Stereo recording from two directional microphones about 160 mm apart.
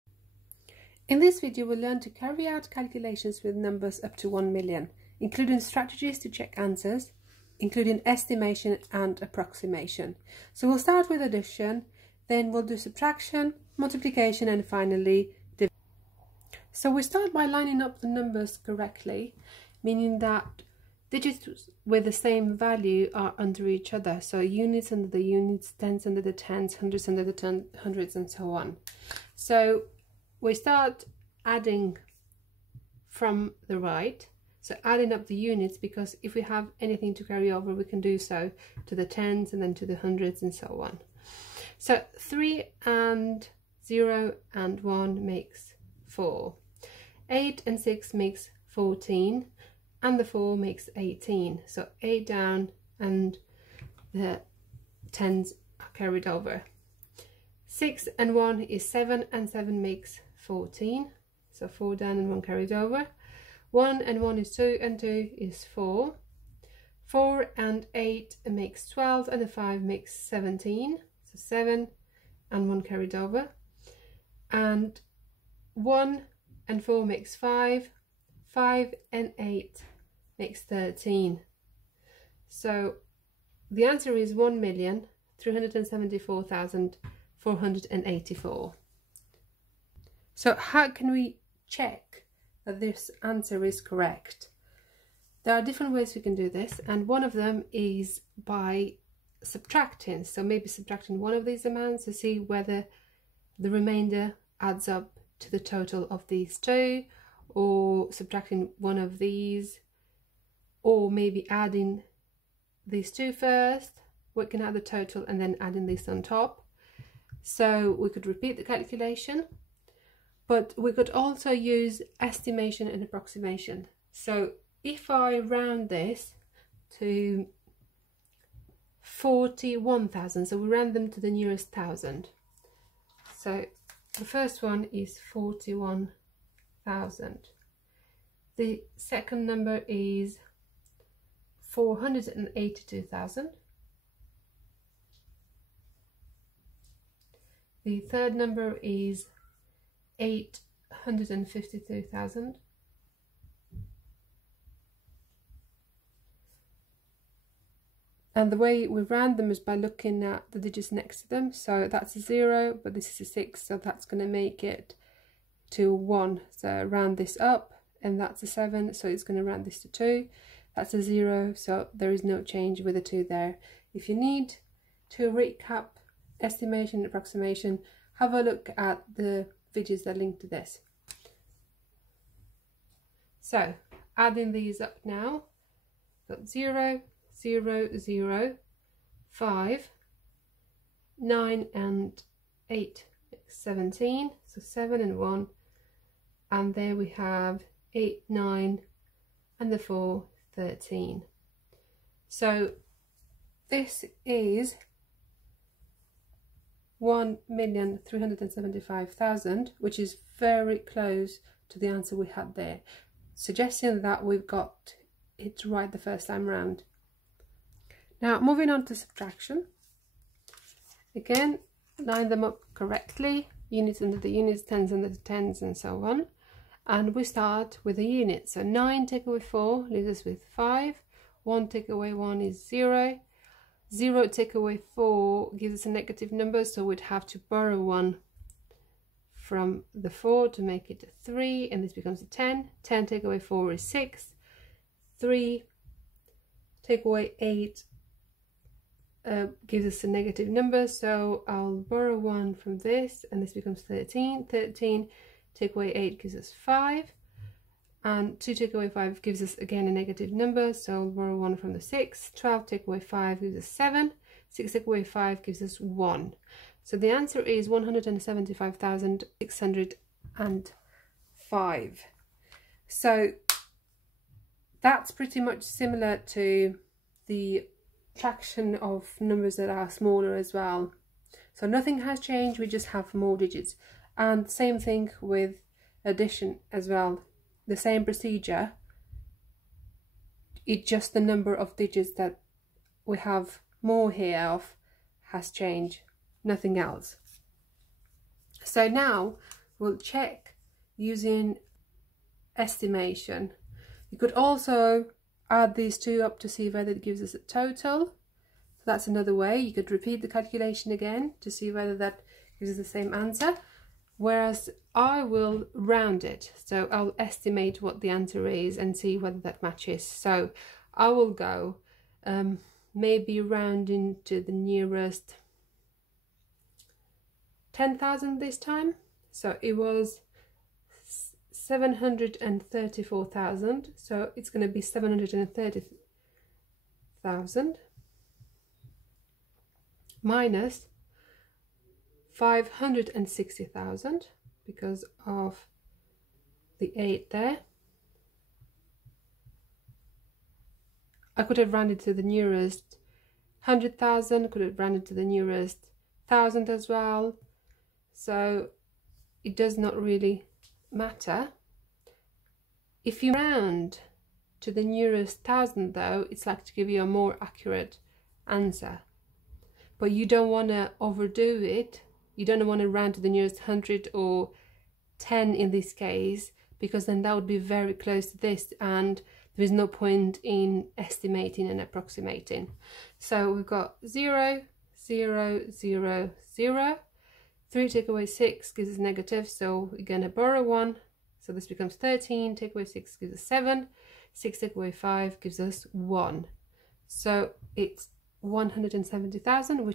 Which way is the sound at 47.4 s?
50° right (ahead or behind).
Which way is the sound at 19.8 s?
40° right (ahead or behind).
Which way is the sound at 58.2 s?
50° right (ahead or behind).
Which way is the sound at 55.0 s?
55° right (ahead or behind).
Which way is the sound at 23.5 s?
50° right (ahead or behind).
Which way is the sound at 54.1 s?
40° right (ahead or behind).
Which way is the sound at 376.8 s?
35° right (ahead or behind).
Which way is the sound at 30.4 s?
50° right (ahead or behind).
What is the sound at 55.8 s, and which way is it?
Speech, 55° right (ahead or behind).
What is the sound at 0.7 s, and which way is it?
Speech, 15° right (ahead or behind).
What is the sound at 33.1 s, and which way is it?
A woman's voice, 50° right (ahead or behind).